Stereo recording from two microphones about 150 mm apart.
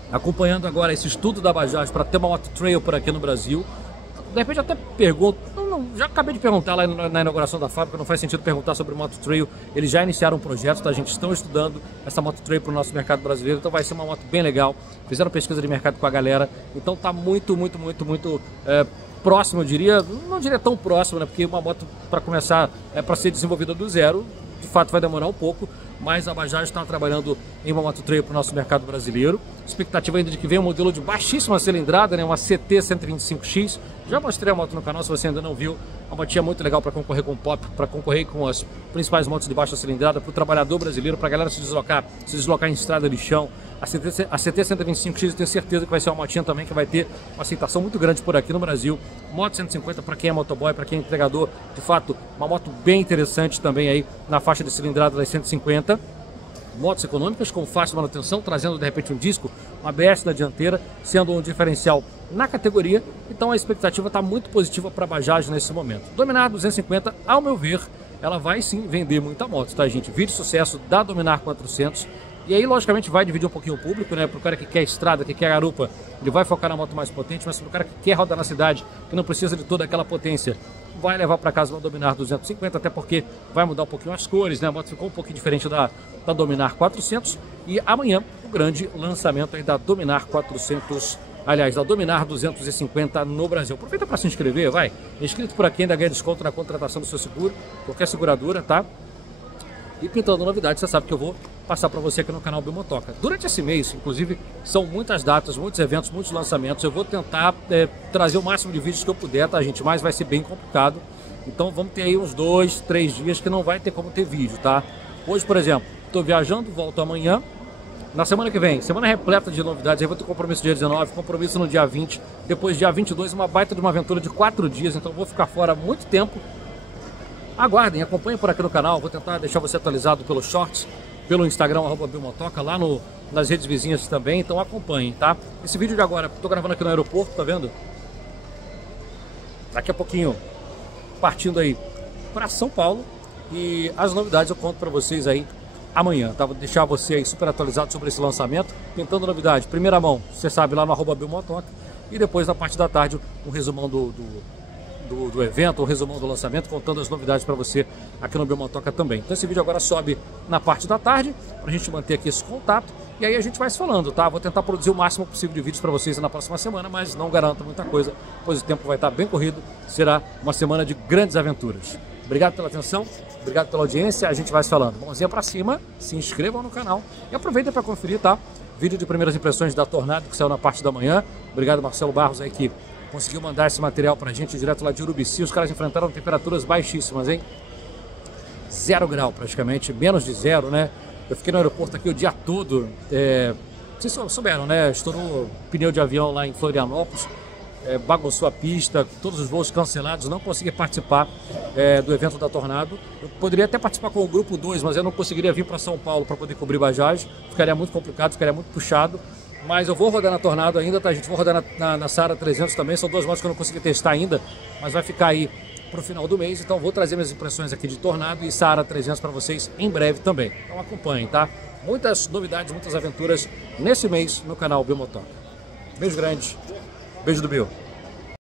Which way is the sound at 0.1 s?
15° right (ahead or behind).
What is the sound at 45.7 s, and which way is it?
Speech, 15° right (ahead or behind).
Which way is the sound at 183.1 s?
15° right (ahead or behind).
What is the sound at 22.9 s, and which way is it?
A man's voice, 15° right (ahead or behind).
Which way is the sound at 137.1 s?
15° right (ahead or behind).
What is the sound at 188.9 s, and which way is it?
Speech, 15° right (ahead or behind).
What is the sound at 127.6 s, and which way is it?
Speech, 15° right (ahead or behind).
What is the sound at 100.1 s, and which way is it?
Speech, 15° right (ahead or behind).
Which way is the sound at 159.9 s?
15° right (ahead or behind).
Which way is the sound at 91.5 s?
10° right (ahead or behind).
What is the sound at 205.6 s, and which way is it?
A man's voice, 15° right (ahead or behind).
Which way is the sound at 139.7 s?
15° right (ahead or behind).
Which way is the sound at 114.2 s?
15° right (ahead or behind).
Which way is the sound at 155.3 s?
15° right (ahead or behind).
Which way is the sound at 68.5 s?
15° right (ahead or behind).